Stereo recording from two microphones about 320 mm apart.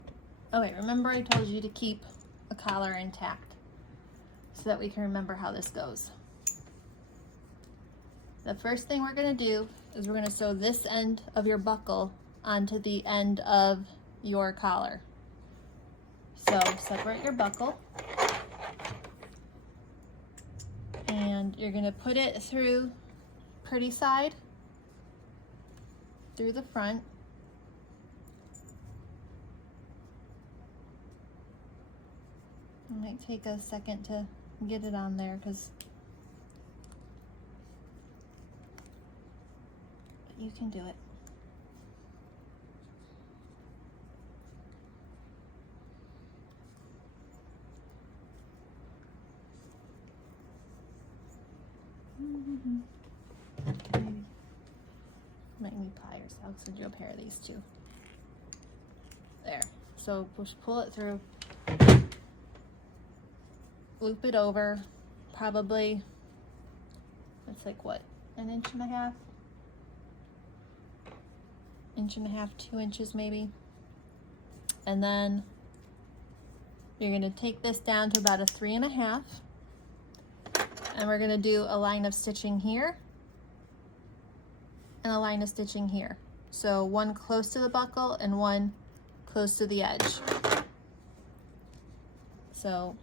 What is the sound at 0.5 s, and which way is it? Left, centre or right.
Speech, centre.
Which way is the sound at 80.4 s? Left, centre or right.
Centre.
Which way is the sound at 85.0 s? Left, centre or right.
Centre.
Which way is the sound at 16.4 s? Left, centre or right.
Centre.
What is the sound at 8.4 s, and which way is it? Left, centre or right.
Speech, centre.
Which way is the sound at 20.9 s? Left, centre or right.
Centre.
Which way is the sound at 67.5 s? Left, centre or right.
Centre.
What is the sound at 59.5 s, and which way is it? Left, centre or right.
Speech, centre.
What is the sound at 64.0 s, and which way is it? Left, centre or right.
Speech, centre.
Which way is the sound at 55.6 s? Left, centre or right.
Centre.